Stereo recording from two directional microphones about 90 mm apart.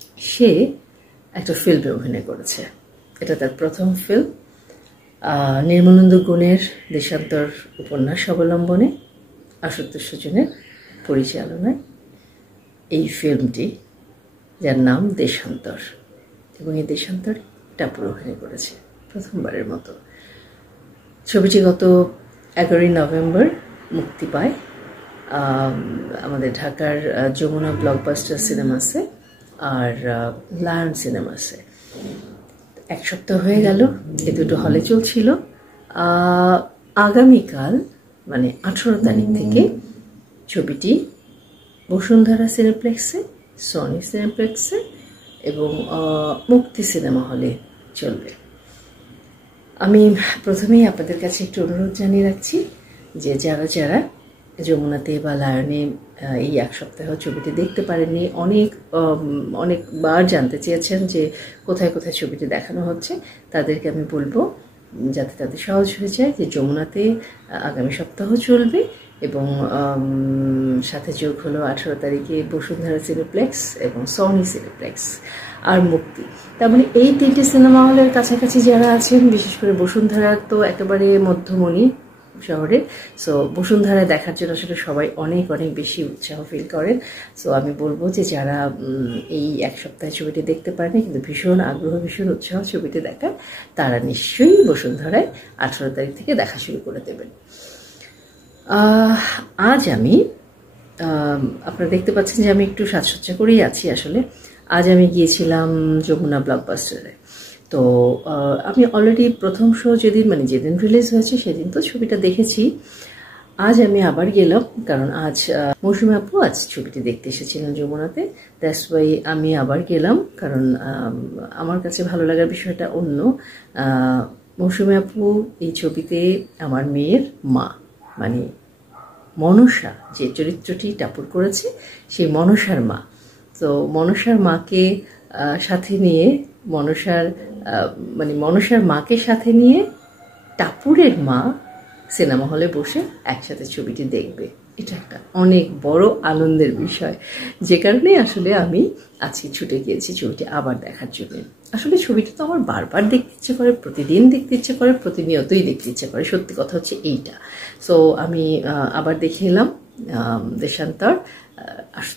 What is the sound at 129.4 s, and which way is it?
Speech, 30° right (ahead or behind).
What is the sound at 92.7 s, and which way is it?
Speech, 25° right (ahead or behind).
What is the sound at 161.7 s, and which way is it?
Beatboxing, 25° right (ahead or behind).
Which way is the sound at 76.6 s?
25° right (ahead or behind).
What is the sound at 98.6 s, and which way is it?
Speech, 30° right (ahead or behind).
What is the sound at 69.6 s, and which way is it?
A woman's voice, 25° right (ahead or behind).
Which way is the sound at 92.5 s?
15° right (ahead or behind).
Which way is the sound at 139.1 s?
25° right (ahead or behind).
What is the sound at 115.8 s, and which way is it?
Speech, 30° right (ahead or behind).